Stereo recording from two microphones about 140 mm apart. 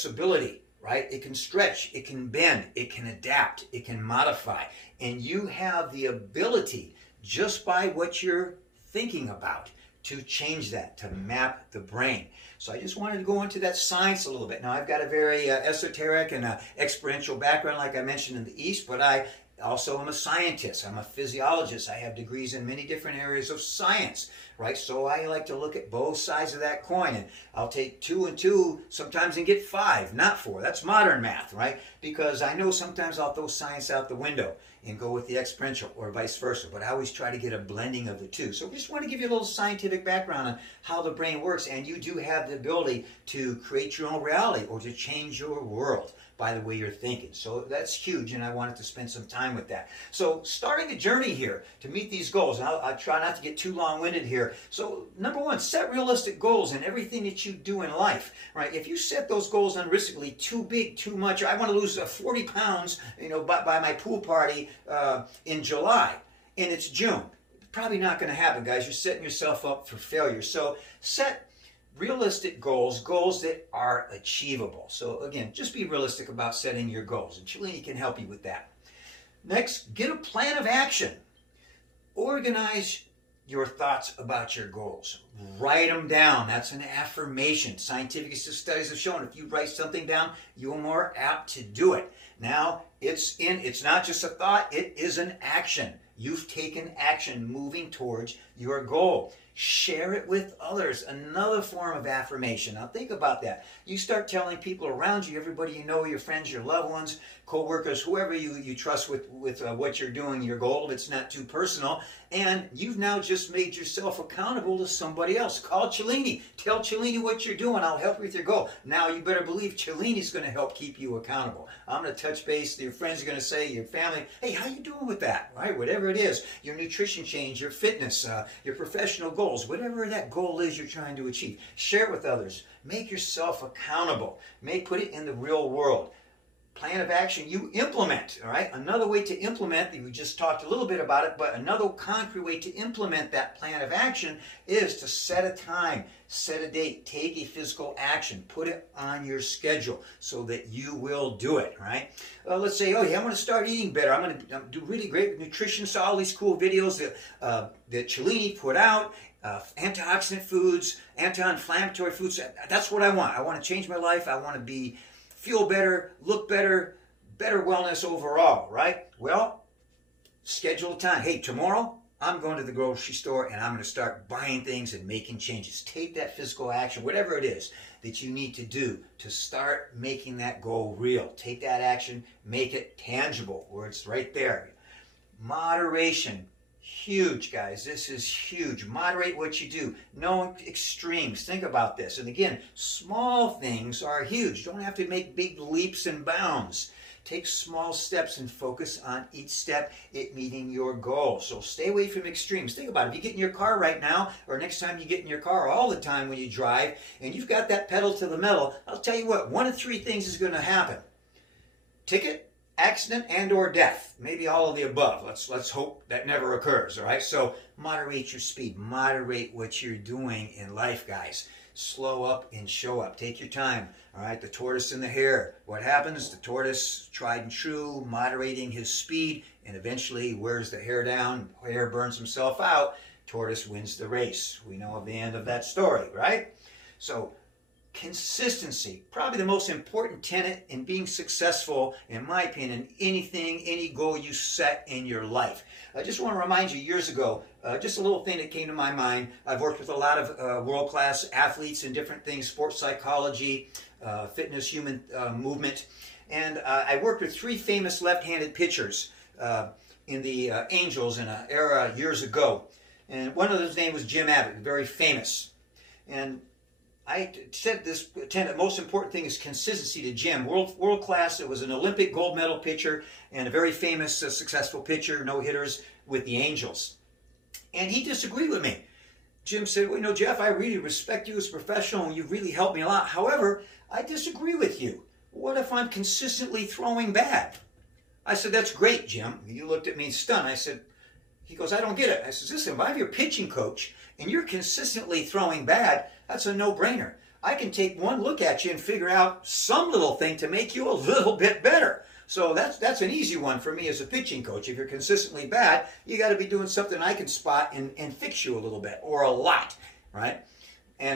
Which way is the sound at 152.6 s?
25° right (ahead or behind).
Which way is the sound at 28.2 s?
25° right (ahead or behind).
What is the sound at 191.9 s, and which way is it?
Speech, 30° right (ahead or behind).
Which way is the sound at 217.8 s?
20° right (ahead or behind).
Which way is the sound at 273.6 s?
15° right (ahead or behind).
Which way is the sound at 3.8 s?
30° right (ahead or behind).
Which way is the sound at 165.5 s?
20° right (ahead or behind).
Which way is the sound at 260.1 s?
30° right (ahead or behind).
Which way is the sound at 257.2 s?
30° right (ahead or behind).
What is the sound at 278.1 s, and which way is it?
Speech, 25° right (ahead or behind).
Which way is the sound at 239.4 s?
25° right (ahead or behind).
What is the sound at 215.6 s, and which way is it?
Speech, 30° right (ahead or behind).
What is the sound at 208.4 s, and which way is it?
Speech, 20° right (ahead or behind).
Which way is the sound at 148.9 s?
30° right (ahead or behind).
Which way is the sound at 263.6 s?
25° right (ahead or behind).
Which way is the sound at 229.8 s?
15° right (ahead or behind).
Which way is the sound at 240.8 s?
20° right (ahead or behind).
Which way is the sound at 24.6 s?
30° right (ahead or behind).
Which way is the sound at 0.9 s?
25° right (ahead or behind).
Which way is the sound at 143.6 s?
25° right (ahead or behind).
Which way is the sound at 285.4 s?
30° right (ahead or behind).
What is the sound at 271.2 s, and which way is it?
Speech, 25° right (ahead or behind).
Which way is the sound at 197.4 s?
30° right (ahead or behind).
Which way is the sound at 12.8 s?
25° right (ahead or behind).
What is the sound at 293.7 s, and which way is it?
A man's voice, 20° right (ahead or behind).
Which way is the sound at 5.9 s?
30° right (ahead or behind).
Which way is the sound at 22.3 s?
30° right (ahead or behind).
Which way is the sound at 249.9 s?
15° right (ahead or behind).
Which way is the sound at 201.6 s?
30° right (ahead or behind).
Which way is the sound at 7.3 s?
20° right (ahead or behind).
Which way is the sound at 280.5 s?
30° right (ahead or behind).